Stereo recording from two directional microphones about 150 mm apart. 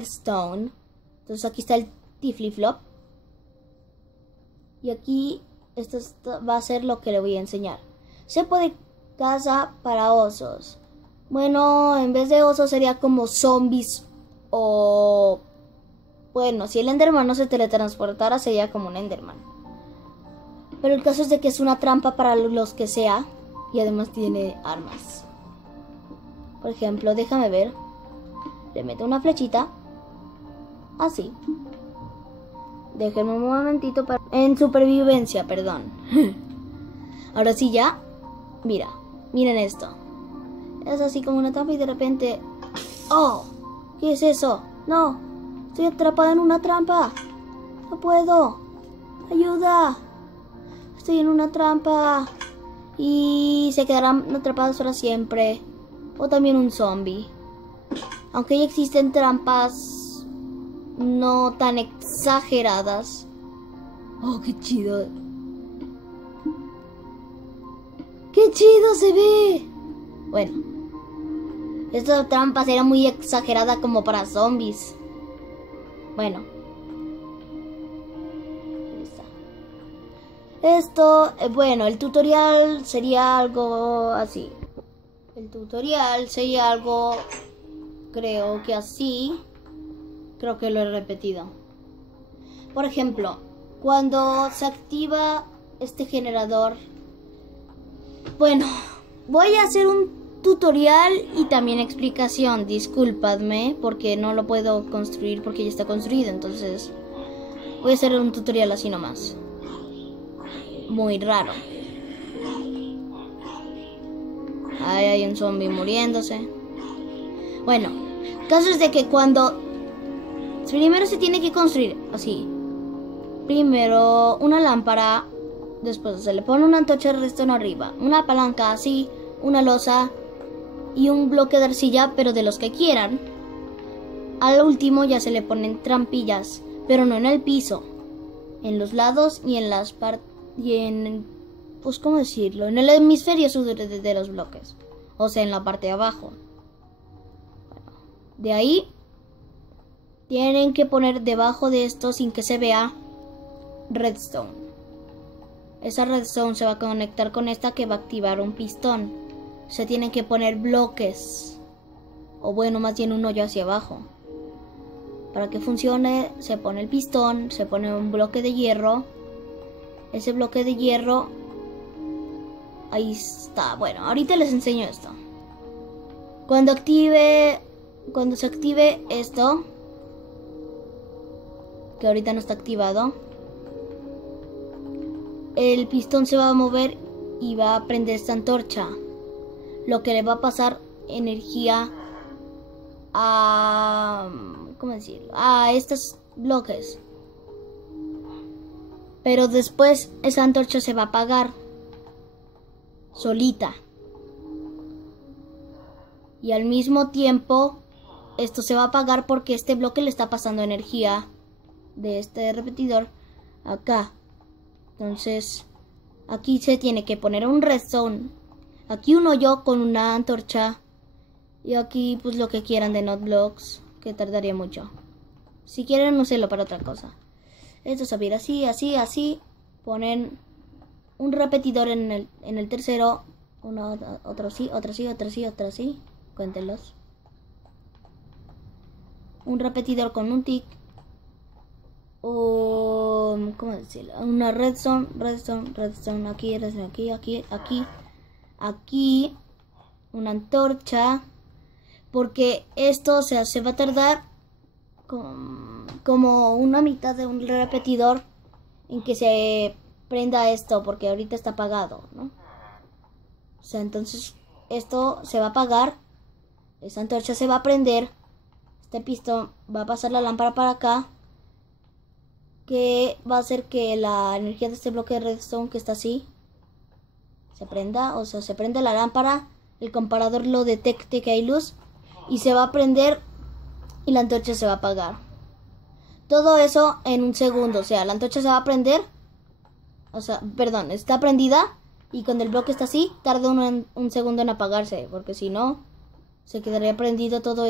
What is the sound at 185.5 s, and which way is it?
Speech, 45° right (ahead or behind).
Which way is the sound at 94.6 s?
45° right (ahead or behind).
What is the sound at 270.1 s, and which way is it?
Speech, 45° right (ahead or behind).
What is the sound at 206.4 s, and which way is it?
A woman's voice, 45° right (ahead or behind).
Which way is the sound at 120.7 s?
40° right (ahead or behind).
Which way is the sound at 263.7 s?
45° right (ahead or behind).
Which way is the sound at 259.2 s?
45° right (ahead or behind).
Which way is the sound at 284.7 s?
40° right (ahead or behind).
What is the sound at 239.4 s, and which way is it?
Speech, 45° right (ahead or behind).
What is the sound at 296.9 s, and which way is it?
A woman's voice, 20° right (ahead or behind).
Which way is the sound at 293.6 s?
45° right (ahead or behind).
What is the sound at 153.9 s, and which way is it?
A woman's voice, 45° right (ahead or behind).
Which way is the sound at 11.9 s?
40° right (ahead or behind).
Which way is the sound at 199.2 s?
45° right (ahead or behind).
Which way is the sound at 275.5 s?
25° right (ahead or behind).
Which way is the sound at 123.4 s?
40° right (ahead or behind).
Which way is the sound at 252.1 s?
40° right (ahead or behind).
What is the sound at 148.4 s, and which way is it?
A woman's voice, 40° right (ahead or behind).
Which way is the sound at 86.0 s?
45° right (ahead or behind).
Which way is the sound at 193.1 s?
45° right (ahead or behind).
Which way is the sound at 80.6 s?
45° right (ahead or behind).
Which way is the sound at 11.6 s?
15° right (ahead or behind).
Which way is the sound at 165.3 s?
45° right (ahead or behind).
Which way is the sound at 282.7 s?
20° right (ahead or behind).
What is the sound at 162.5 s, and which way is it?
A woman's voice, 40° right (ahead or behind).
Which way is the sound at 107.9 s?
40° right (ahead or behind).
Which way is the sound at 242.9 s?
50° right (ahead or behind).